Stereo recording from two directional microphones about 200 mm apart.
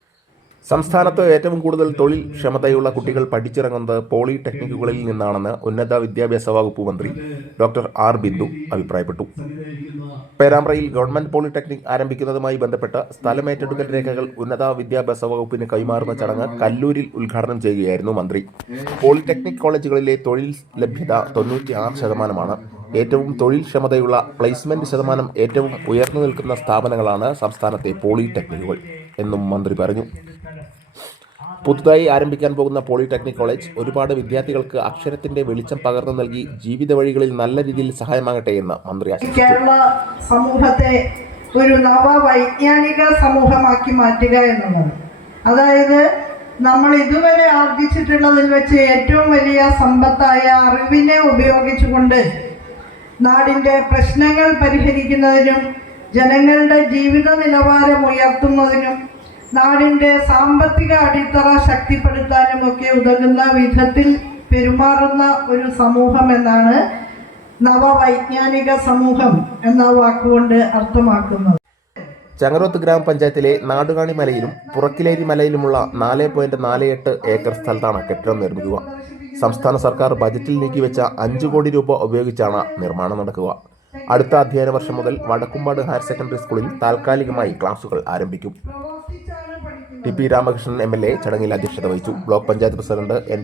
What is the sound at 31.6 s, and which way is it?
Speech, 25° right (ahead or behind).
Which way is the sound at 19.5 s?
25° right (ahead or behind).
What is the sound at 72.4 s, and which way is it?
Speech, 15° right (ahead or behind).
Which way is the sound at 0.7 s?
15° right (ahead or behind).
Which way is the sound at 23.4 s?
20° right (ahead or behind).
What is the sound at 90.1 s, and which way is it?
Speech, 15° right (ahead or behind).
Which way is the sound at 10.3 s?
15° right (ahead or behind).